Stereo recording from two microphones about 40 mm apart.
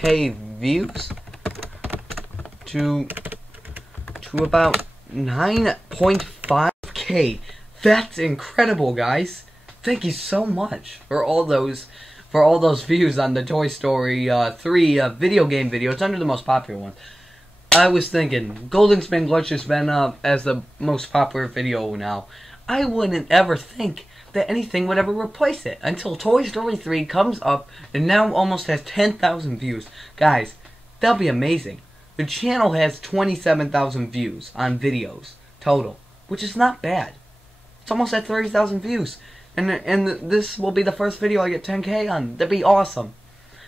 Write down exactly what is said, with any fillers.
K views to to about nine point five K. That's incredible, guys. Thank you so much for all those for all those views on the Toy Story uh, three uh, video game video. It's under the most popular one. I was thinking, Golden Spanglutch has been up as the most popular video now. I wouldn't ever think that anything would ever replace it until Toy Story three comes up and now almost has ten thousand views. Guys, that'll be amazing. The channel has twenty-seven thousand views on videos total, which is not bad. It's almost at thirty thousand views. And, and this will be the first video I get ten K on. That'd be awesome.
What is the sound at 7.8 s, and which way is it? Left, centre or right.
Speech, centre.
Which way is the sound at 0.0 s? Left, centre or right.
Centre.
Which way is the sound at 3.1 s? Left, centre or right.
Right.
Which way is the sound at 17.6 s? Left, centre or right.
Centre.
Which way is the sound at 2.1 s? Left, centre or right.
Centre.